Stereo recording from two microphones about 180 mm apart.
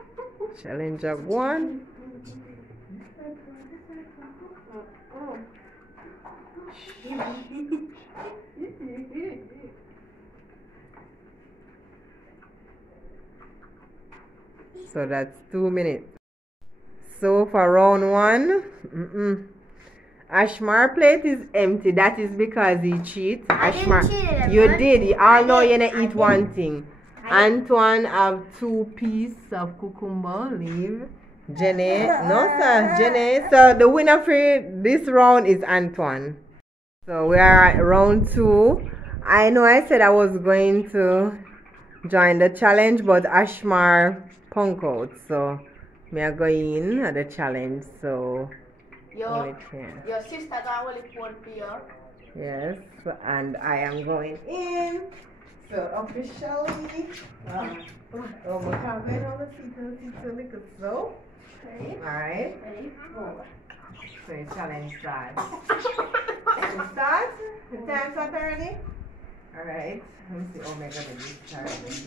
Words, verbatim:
Challenge one. So that's two minutes. So for round one, mm-mm. Ashmar plate is empty. That is because he cheated. Ashmar, you did. You all know you're gonna eat one thing. Antoine have two pieces of cucumber leaf. Jenny, no sir, Jenny. So the winner for this round is Antoine. So we are at round two. I know I said I was going to join the challenge, but Ashmar punk out. So we are going at the challenge. So your, your sister got only phone for you. Yes, and I am going in. So officially, uh, oh my God, I want to see to see to look at so. Okay. Alright. Ready? Go. So your challenge starts. Start? The time start already? Alright. Let me see. Oh my God, this started.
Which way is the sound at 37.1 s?
5° right (ahead or behind).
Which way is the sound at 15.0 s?
5° right (ahead or behind).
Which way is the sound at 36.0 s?
Centre (ahead or behind).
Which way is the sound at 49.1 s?
15° left (ahead or behind).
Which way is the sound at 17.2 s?
5° right (ahead or behind).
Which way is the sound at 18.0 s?
5° right (ahead or behind).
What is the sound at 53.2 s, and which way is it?
Speech, 40° right (ahead or behind).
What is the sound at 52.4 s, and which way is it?
Speech, 25° right (ahead or behind).